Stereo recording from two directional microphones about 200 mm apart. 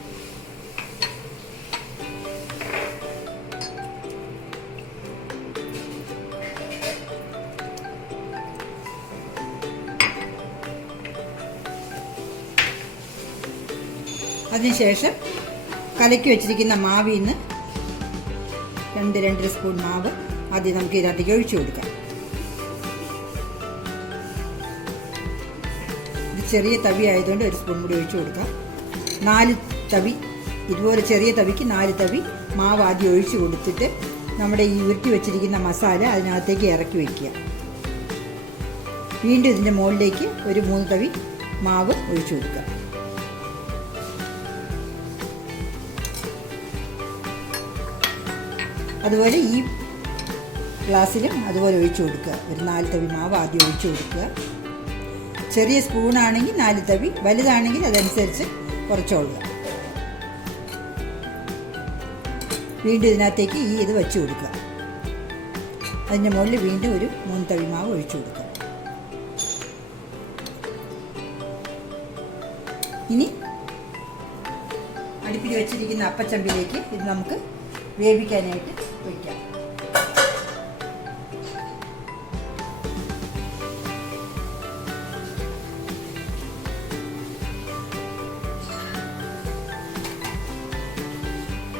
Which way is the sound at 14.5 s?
50° right (ahead or behind).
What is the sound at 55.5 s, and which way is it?
Speech, 50° right (ahead or behind).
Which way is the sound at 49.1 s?
50° right (ahead or behind).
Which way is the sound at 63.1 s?
50° right (ahead or behind).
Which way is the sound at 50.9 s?
45° right (ahead or behind).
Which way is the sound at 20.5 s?
45° right (ahead or behind).